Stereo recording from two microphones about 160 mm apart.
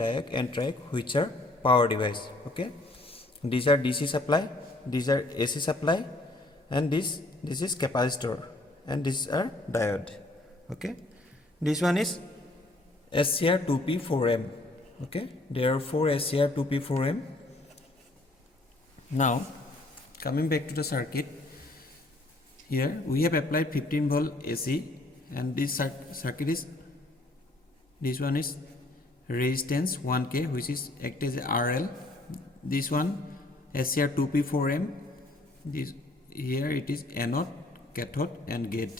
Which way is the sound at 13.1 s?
35° left (ahead or behind).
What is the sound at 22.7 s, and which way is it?
A man's voice, 70° left (ahead or behind).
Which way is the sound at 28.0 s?
65° left (ahead or behind).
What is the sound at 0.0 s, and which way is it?
A man's voice, 30° left (ahead or behind).